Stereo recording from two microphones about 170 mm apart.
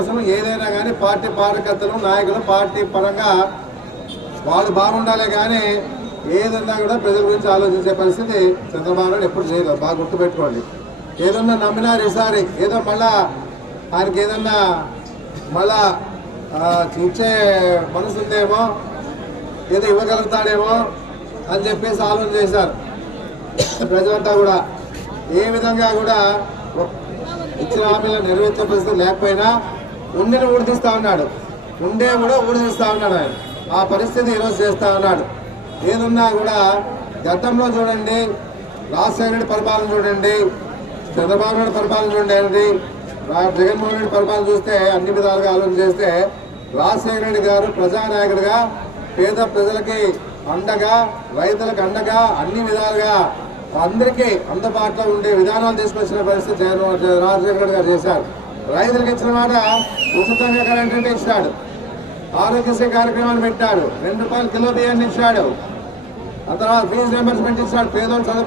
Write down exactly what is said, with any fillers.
ఏదైనా కానీ పార్టీ కార్యకర్తలు నాయకులు పార్టీ పరంగా వాళ్ళు బాగుండాలి కానీ ఏదన్నా కూడా ప్రజల గురించి ఆలోచించే పరిస్థితి చంద్రబాబు నాయుడు ఎప్పుడు లేదు. బాగా గుర్తుపెట్టుకోండి. ఏదన్నా నమ్మినారు ఈసారి ఏదో మళ్ళా ఆయనకి ఏదన్నా మళ్ళా ఇచ్చే మనసు ఉందేమో ఏదో ఇవ్వగలుగుతాడేమో అని చెప్పేసి ఆలోచన చేశారు ప్రజలంతా కూడా. ఏ విధంగా కూడా ఇచ్చిన హామీలను నెరవేర్చే పరిస్థితి లేకపోయినా ఉండిని ఊడిదిస్తూ ఉన్నాడు. ఉండే కూడా ఊడిదిస్తూ ఉన్నాడు ఆయన. ఆ పరిస్థితి ఈరోజు చేస్తూ ఉన్నాడు. ఏదున్నా కూడా గతంలో చూడండి, రాజశేఖర రెడ్డి పరిపాలన చూడండి, చంద్రబాబు నాయుడు పరిపాలన చూడండి, జగన్మోహన్ రెడ్డి పరిపాలన చూస్తే అన్ని విధాలుగా ఆలోచన చేస్తే రాజశేఖర రెడ్డి గారు ప్రజానాయకుడిగా పేద ప్రజలకి అండగా రైతులకు అండగా అన్ని విధాలుగా అందరికీ అందుబాటులో ఉండే విధానాలు తీసుకొచ్చిన పరిస్థితి జగన్మోహన్ రాజశేఖర రెడ్డి గారు చేశారు. రైతులకు ఇచ్చిన మాట ఉచితంగా కరెంట్ అంటే ఇచ్చాడు. ఆరోగ్యశ్రీ కార్యక్రమాన్ని పెట్టాడు. రెండు రూపాయలు కిలో బియ్యాన్ని ఇచ్చాడు. ఆ తర్వాత ఫీజు రియంబర్స్మెంట్ ఇచ్చాడు. పేదోళ్ళు చదువు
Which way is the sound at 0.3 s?
35° left (ahead or behind).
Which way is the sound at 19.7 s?
35° left (ahead or behind).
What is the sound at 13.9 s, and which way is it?
A man's voice, 40° left (ahead or behind).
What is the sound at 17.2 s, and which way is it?
A man's voice, 40° left (ahead or behind).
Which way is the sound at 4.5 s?
35° left (ahead or behind).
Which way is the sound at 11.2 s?
40° left (ahead or behind).